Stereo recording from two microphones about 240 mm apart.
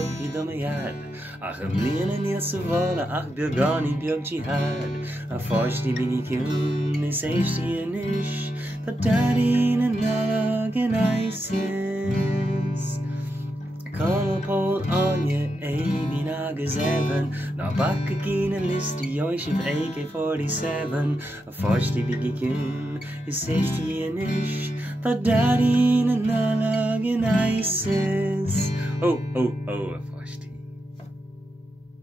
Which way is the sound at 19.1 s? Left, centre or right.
Centre.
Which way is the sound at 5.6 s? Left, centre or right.
Centre.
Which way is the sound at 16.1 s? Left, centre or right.
Centre.